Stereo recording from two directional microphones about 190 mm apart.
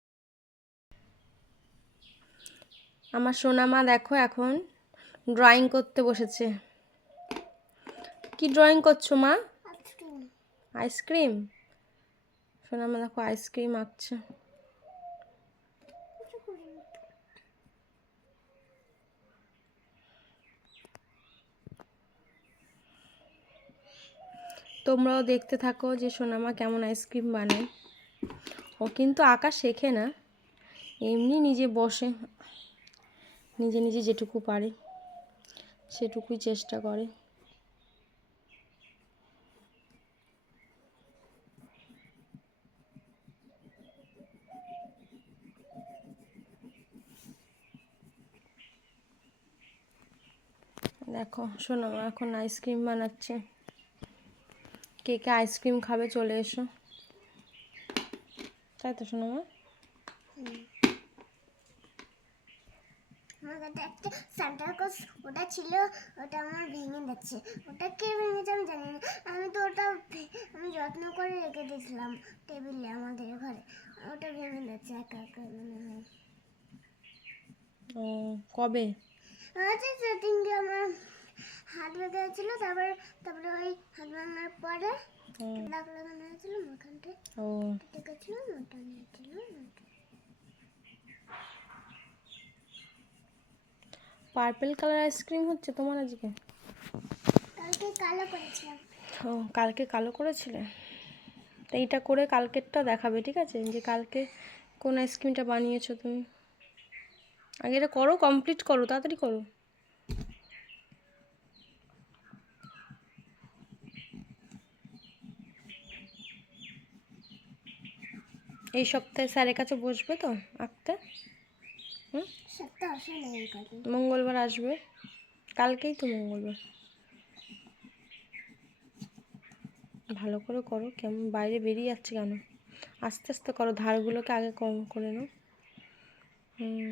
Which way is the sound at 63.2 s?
10° right (ahead or behind).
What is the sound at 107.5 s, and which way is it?
Speech, 20° right (ahead or behind).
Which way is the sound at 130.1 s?
10° right (ahead or behind).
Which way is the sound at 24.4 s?
10° right (ahead or behind).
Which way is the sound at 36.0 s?
75° right (ahead or behind).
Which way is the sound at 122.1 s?
10° right (ahead or behind).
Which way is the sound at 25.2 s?
55° right (ahead or behind).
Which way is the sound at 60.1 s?
5° right (ahead or behind).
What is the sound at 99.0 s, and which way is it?
A woman's voice, 10° right (ahead or behind).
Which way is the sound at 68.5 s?
15° right (ahead or behind).